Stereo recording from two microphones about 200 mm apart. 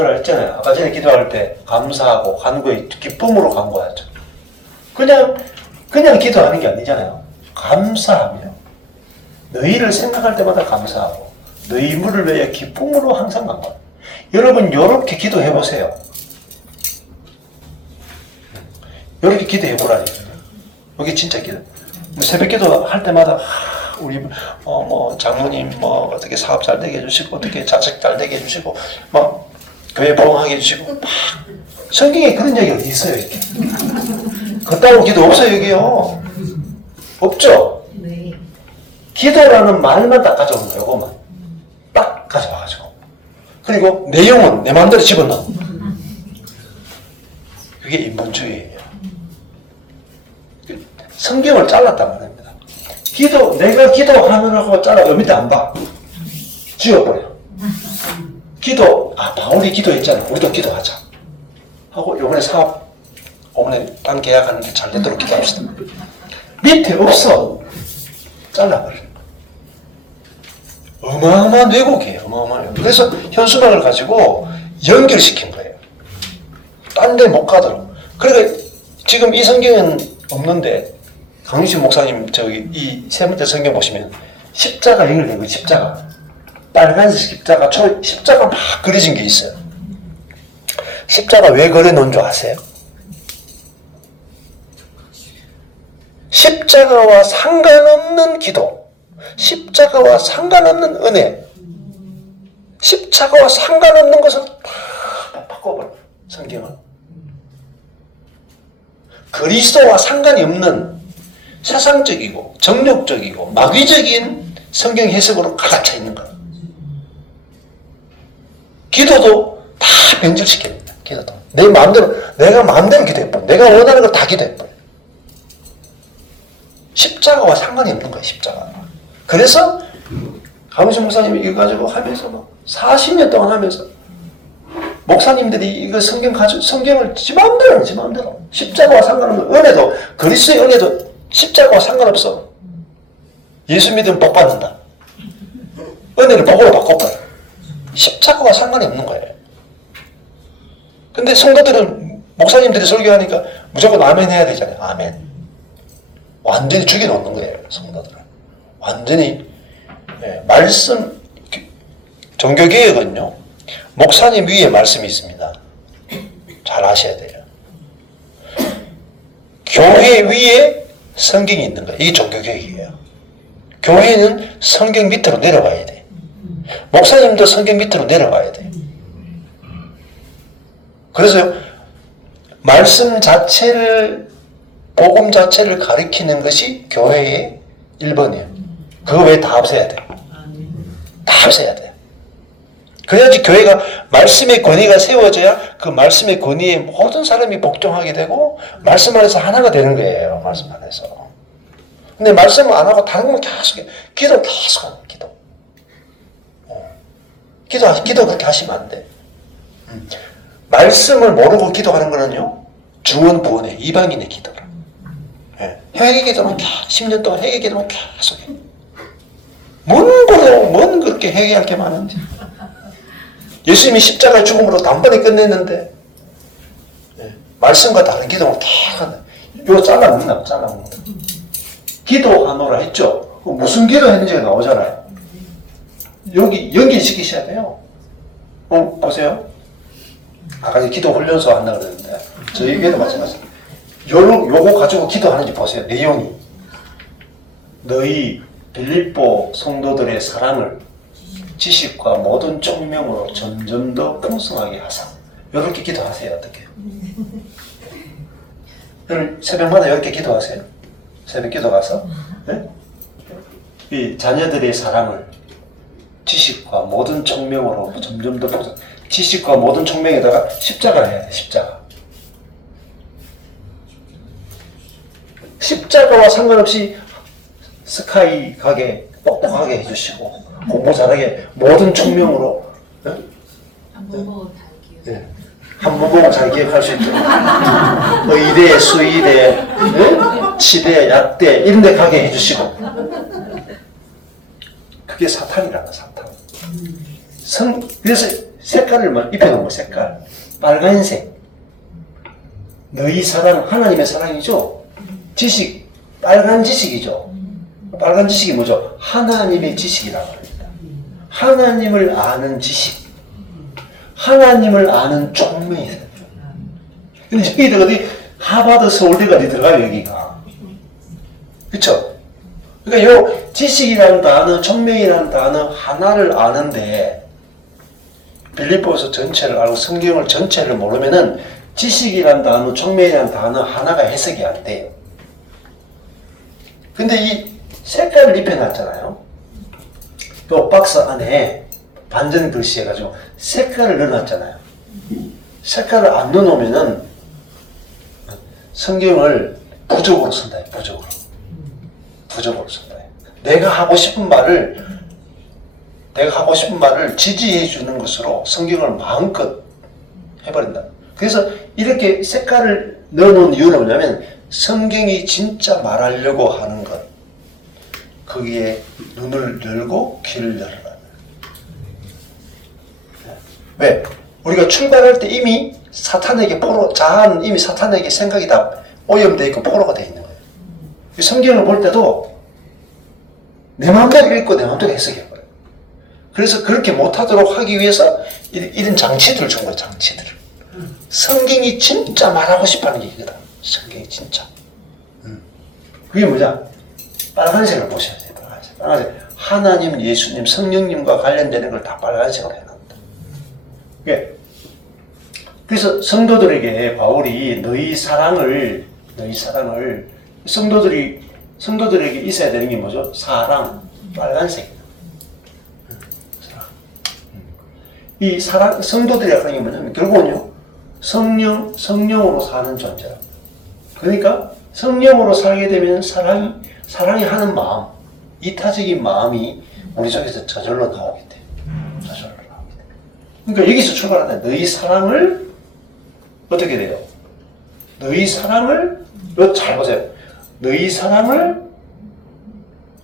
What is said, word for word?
했잖아요. 아까 전에 기도할 때 감사하고 간구의 기쁨으로 간구하죠. 그냥 그냥 기도하는 게 아니잖아요. 감사하며 너희를 생각할 때마다 감사하고 너희 물을 위해 기쁨으로 항상 간구하고. 여러분 이렇게 기도해 보세요. 이렇게 기도해 보라니까요. 여기 진짜 기도. 새벽 기도 할 때마다 하, 우리 어, 뭐 장모님 뭐 어떻게 사업 잘 되게 해주시고 어떻게 자식 잘 되게 해주시고 막 교회 부흥하게 해주시고 막 성경에 그런 얘기 어디 있어요? 이렇게. 그따위 기도 없어요 여기요. 없죠? 네. 기도라는 말만 딱 가져오는 거예요. 이것만 딱 가져와가지고 그리고 내용은 내 마음대로 집어넣어. 그게 인본주의예요. 성경을 잘랐단 말입니다. 기도, 내가 기도하느라고 잘라, 요 밑에 안 봐. 지워버려. 기도, 아, 바울이 기도했잖아. 우리도 기도하자. 하고, 요번에 사업, 어머니 땅 계약하는데 잘 되도록 기도합시다. 밑에 없어. 잘라버려. 어마어마한 왜곡이에요. 어마어마해요. 그래서 현수막을 가지고 연결시킨 거예요. 딴 데 못 가도록. 그러니까 지금 이 성경은 없는데, 강유신 목사님 저기 이 세 번째 성경 보시면 십자가 연결된 거예요. 십자가 빨간색 십자가 초 십자가 막 그려진 게 있어요. 십자가 왜 그려놓은 줄 아세요? 십자가와 상관없는 기도, 십자가와 상관없는 은혜, 십자가와 상관없는 것을 다 바꿔버려. 성경은 그리스도와 상관이 없는 세상적이고 정욕적이고 마귀적인 성경 해석으로 가득 차 있는 거예요. 기도도 다 변질시킵니다. 기도도 내 마음대로 내가 마음대로 기도해버려. 내가 원하는 걸 다 기도해버려. 십자가와 상관이 없는 거예요. 십자가. 그래서 강우신 목사님이 이거 가지고 하면서 막 사십 년 동안 하면서 목사님들이 이거 성경 가지고 성경을 지 마음대로 지 마음대로 십자가와 상관없는 은혜도 그리스도의 은혜도 십자가와 상관없어. 예수 믿으면 복 받는다. 은혜를 복으로 바꿔버려. 십자가와 상관이 없는 거예요. 근데 성도들은 목사님들이 설교하니까 무조건 아멘 해야 되잖아요. 아멘. 완전히 죽여놓는 거예요. 성도들은. 완전히 네, 말씀 종교개혁은요. 목사님 위에 말씀이 있습니다. 잘 아셔야 돼요. 교회 위에 성경이 있는 거예요. 이게 종교개혁이에요. 교회는 성경 밑으로 내려와야 돼. 목사님도 성경 밑으로 내려와야 돼. 그래서 말씀 자체를 복음 자체를 가리키는 것이 교회의 일 번이에요. 그거 외에 다 없애야 돼. 다 없애야 돼. 그래야지 교회가 말씀의 권위가 세워져야 그 말씀의 권위에 모든 사람이 복종하게 되고 말씀 안에서 하나가 되는 거예요. 말씀 안에서. 근데 말씀을 안 하고 다른 건 계속 해. 기도 계속 하는 기도. 어. 기도, 기도 그렇게 하시면 안 돼. 음. 말씀을 모르고 기도하는 거는요. 중언부언의 이방인의 기도라. 네. 회개 기도는 십 년 동안 회개 기도는 계속 해. 뭔 거로, 뭔 그렇게 회개할 게 많은데. 예수님이 십자가의 죽음으로 단번에 끝냈는데 네. 말씀과 다른 기도를 다 하는. 이거 잘라먹나? 잘라먹나? 기도하노라 했죠? 무슨 기도했는지가 나오잖아요. 여기 연결시키셔야 돼요. 어, 보세요. 아까 기도 훈련소 한다고 그랬는데, 저희에게도 마찬가지입니다. 요런, 요거 가지고 기도하는지 보세요. 내용이. 너희 빌립보 성도들의 사랑을 지식과 모든 총명으로 점점 더 풍성하게 하사. 요렇게 기도하세요. 어떻게? 여러분, 새벽마다 이렇게 기도하세요. 새벽 기도 가서. 네? 이 자녀들의 사랑을 지식과 모든 총명으로 점점 더 풍성. 지식과 모든 총명에다가 십자가 해야 돼. 십자가. 십자가와 상관없이 스카이 가게 똑똑하게 해주시고 공부 잘하게 모든 총명으로 네? 한번 보고 잘 기억. 네. 한번 보고 잘 기억할 수 있도록 의대, 수의대, 네? 치대, 약대 이런 데 가게 해주시고. 그게 사탕이라나 사탕. 성, 그래서 색깔을 입혀놓은 거 색깔. 빨간색. 너희 사랑 하나님의 사랑이죠. 지식 빨간 지식이죠. 빨간 지식이 뭐죠? 하나님의 지식이라고 합니다. 하나님을 아는 지식. 하나님을 아는 총명이다. 근데 여기가 어디 하버드 서울대가 어디 들어가요 여기가. 그쵸? 그러니까 요 지식이라는 단어, 총명이라는 단어 하나를 아는데 빌립보서 전체를 알고 성경을 전체를 모르면은 지식이라는 단어, 총명이라는 단어 하나가 해석이 안 돼요. 근데 이 색깔을 입혀놨잖아요. 요 박스 안에 반전 글씨 해가지고 색깔을 넣어놨잖아요. 색깔을 안 넣어놓으면은 성경을 부적으로 쓴다. 부적으로. 부적으로 쓴다. 내가 하고 싶은 말을 내가 하고 싶은 말을 지지해 주는 것으로 성경을 마음껏 해버린다. 그래서 이렇게 색깔을 넣어놓은 이유는 뭐냐면 성경이 진짜 말하려고 하는 것, 거기에 눈을 열고 귀를 열어라. 왜? 우리가 출발할 때 이미 사탄에게 포로, 자아는 이미 사탄에게 생각이 다 오염되어 있고 포로가 되어 있는 거예요. 성경을 볼 때도 내 마음대로 읽고 내 마음대로 해석해버려요. 그래서 그렇게 못하도록 하기 위해서 이런 장치들을 준 거예요. 장치들을. 성경이 진짜 말하고 싶어하는 게 이거다. 성경이 진짜. 음. 그게 뭐냐? 빨간색을 보셔야 돼요. 빨간색. 빨간색. 하나님, 예수님, 성령님과 관련되는 걸 다 빨간색으로 해놨다. 예. 그래서 성도들에게 바울이 너희 사랑을, 너희 사랑을, 성도들이, 성도들에게 있어야 되는 게 뭐죠? 사랑. 빨간색. 음. 사랑. 음. 이 사랑, 성도들이 하는 게 뭐냐면 결국은요, 성령, 성령으로 사는 존재라. 그러니까 성령으로 살게 되면 사랑이, 사랑이 하는 마음, 이타적인 마음이 우리 속에서 저절로 나오게 돼. 저절로 나오게 돼. 그러니까 여기서 출발한다. 너희 사랑을 어떻게 돼요? 너희 사랑을 잘 보세요. 너희 사랑을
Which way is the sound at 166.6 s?
25° left (ahead or behind).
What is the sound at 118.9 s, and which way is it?
A man's voice, 25° left (ahead or behind).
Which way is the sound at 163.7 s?
30° left (ahead or behind).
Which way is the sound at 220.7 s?
30° left (ahead or behind).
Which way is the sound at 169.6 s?
30° left (ahead or behind).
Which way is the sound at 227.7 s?
20° left (ahead or behind).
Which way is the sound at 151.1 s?
30° left (ahead or behind).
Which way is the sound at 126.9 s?
20° left (ahead or behind).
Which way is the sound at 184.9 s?
25° left (ahead or behind).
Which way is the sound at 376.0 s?
20° left (ahead or behind).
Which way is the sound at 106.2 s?
20° left (ahead or behind).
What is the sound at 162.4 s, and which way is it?
A man's voice, 30° left (ahead or behind).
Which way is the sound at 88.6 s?
30° left (ahead or behind).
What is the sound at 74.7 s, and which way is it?
A man's voice, 30° left (ahead or behind).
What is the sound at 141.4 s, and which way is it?
A woman's voice, 35° left (ahead or behind).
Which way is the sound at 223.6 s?
20° left (ahead or behind).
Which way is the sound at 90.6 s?
10° left (ahead or behind).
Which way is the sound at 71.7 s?
30° left (ahead or behind).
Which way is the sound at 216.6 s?
30° left (ahead or behind).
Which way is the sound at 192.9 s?
25° left (ahead or behind).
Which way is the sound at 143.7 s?
30° left (ahead or behind).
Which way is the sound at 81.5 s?
35° left (ahead or behind).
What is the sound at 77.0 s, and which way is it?
A man's voice, 25° left (ahead or behind).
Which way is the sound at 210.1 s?
20° left (ahead or behind).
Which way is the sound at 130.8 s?
25° left (ahead or behind).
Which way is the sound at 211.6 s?
15° left (ahead or behind).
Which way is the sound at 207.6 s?
20° left (ahead or behind).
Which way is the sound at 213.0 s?
30° left (ahead or behind).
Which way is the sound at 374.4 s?
20° left (ahead or behind).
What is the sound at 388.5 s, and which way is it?
A woman's voice, 20° left (ahead or behind).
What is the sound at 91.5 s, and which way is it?
Speech, 15° left (ahead or behind).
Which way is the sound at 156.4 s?
25° left (ahead or behind).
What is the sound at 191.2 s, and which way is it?
Speech, 25° left (ahead or behind).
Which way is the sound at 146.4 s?
30° left (ahead or behind).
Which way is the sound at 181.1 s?
25° left (ahead or behind).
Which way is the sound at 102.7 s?
15° left (ahead or behind).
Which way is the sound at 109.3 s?
20° left (ahead or behind).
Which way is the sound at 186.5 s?
20° left (ahead or behind).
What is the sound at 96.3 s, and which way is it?
A woman's voice, 15° left (ahead or behind).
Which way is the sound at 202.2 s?
25° left (ahead or behind).